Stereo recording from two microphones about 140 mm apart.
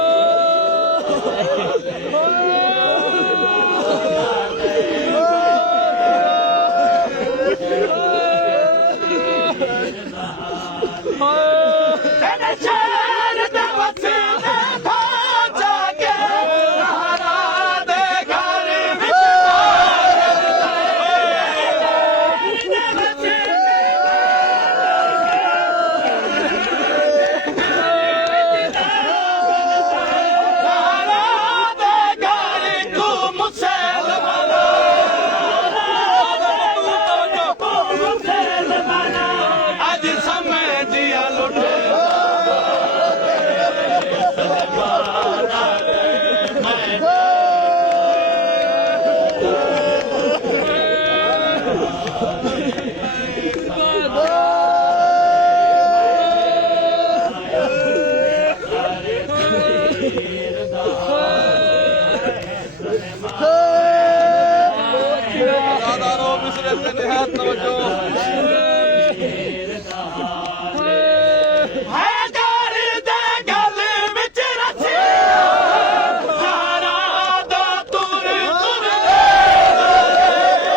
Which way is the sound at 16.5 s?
60° right (ahead or behind).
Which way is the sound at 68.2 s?
90° right.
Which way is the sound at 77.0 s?
10° left (ahead or behind).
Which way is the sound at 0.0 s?
50° right (ahead or behind).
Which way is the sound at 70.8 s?
90° right.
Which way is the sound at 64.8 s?
90° right.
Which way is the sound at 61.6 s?
90° right.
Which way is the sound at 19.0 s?
Centre (ahead or behind).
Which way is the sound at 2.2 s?
65° right (ahead or behind).